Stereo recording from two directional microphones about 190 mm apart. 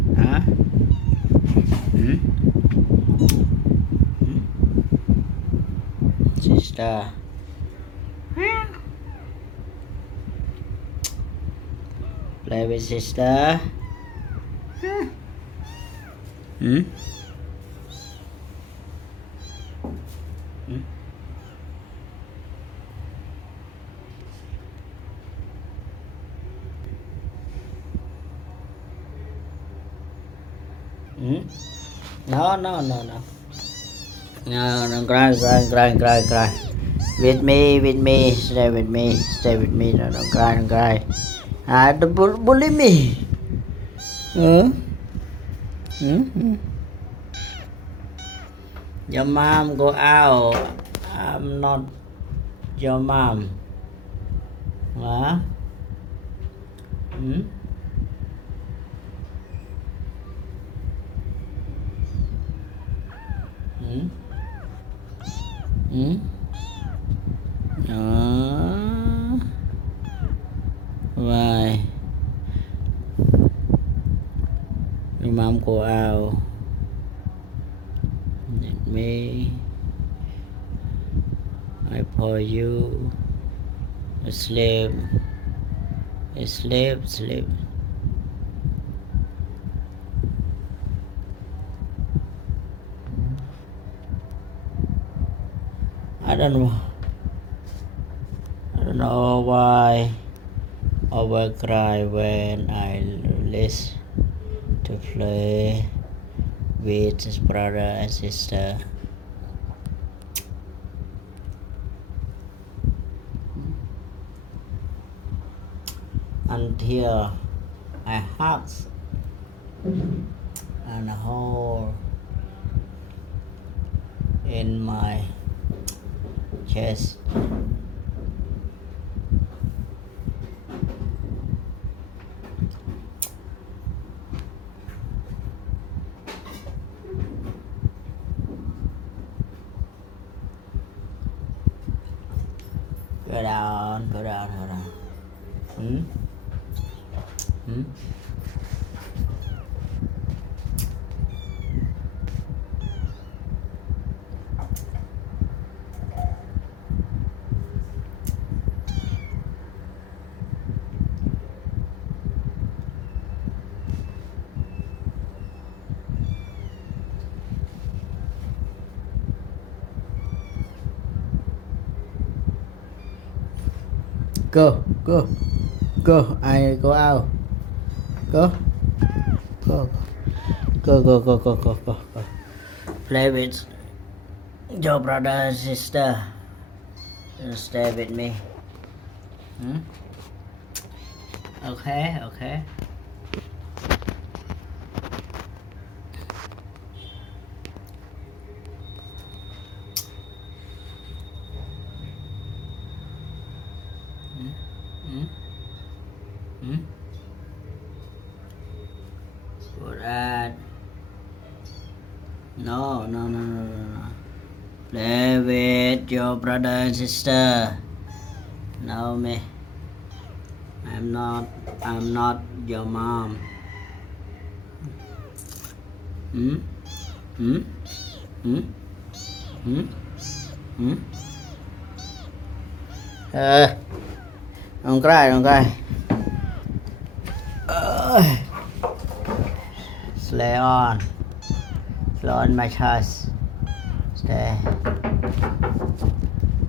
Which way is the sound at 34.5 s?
Centre (ahead or behind).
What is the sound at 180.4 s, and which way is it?
Speech, 35° right (ahead or behind).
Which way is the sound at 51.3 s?
50° right (ahead or behind).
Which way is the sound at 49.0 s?
60° right (ahead or behind).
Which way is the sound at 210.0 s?
10° left (ahead or behind).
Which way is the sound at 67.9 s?
60° right (ahead or behind).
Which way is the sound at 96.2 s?
50° right (ahead or behind).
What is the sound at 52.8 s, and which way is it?
Speech, 50° right (ahead or behind).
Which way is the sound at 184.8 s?
25° right (ahead or behind).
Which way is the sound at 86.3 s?
55° right (ahead or behind).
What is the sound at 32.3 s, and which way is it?
Speech, centre (ahead or behind).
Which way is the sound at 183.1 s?
20° right (ahead or behind).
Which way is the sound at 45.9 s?
60° right (ahead or behind).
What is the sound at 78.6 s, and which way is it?
Speech, 55° right (ahead or behind).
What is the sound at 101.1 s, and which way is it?
Speech, 40° right (ahead or behind).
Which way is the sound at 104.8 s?
40° right (ahead or behind).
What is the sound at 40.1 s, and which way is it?
Speech, 20° right (ahead or behind).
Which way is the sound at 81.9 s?
55° right (ahead or behind).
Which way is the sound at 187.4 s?
20° right (ahead or behind).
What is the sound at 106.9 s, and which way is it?
Speech, 45° right (ahead or behind).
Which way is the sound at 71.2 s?
55° right (ahead or behind).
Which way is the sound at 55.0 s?
40° right (ahead or behind).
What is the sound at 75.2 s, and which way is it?
Speech, 60° right (ahead or behind).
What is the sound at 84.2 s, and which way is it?
Speech, 55° right (ahead or behind).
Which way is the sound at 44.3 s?
55° right (ahead or behind).